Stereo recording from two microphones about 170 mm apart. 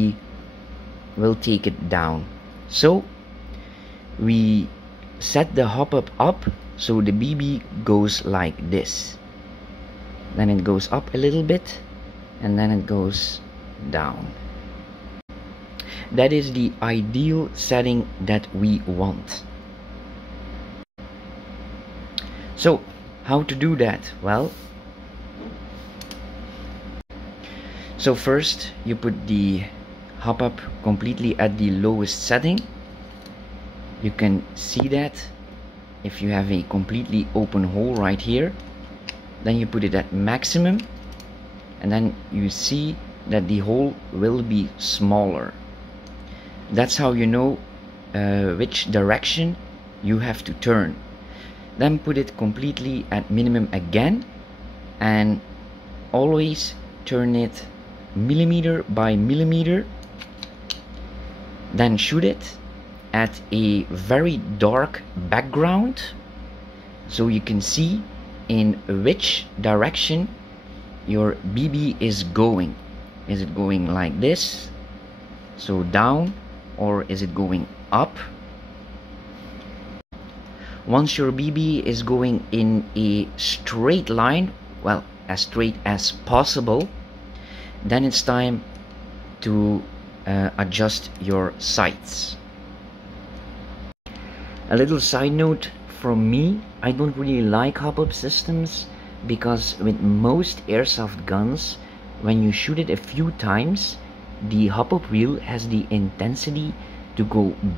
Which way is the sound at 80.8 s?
Centre (ahead or behind).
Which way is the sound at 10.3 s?
5° left (ahead or behind).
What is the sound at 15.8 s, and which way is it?
Speech, 5° right (ahead or behind).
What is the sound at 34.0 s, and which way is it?
Speech, 5° right (ahead or behind).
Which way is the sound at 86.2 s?
Centre (ahead or behind).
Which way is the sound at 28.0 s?
5° right (ahead or behind).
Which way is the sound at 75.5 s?
Centre (ahead or behind).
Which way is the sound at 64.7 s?
Centre (ahead or behind).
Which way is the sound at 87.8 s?
Centre (ahead or behind).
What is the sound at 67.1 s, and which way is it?
Speech, 5° right (ahead or behind).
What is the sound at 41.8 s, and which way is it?
Speech, centre (ahead or behind).